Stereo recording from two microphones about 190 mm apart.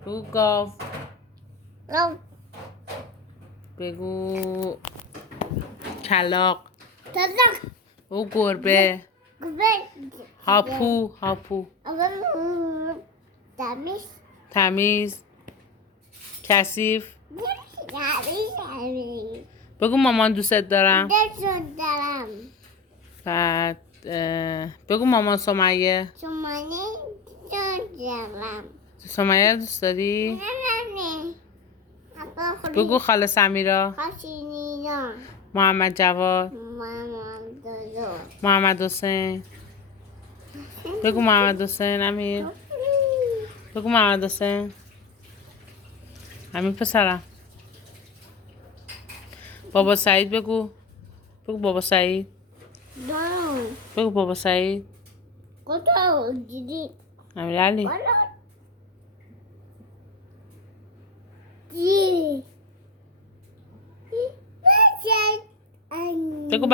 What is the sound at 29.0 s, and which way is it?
Speech, 15° left (ahead or behind).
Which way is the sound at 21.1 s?
45° right (ahead or behind).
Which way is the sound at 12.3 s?
15° right (ahead or behind).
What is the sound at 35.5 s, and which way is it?
Speech, 15° left (ahead or behind).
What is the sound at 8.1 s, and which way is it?
Speech, 15° left (ahead or behind).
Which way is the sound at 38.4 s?
15° left (ahead or behind).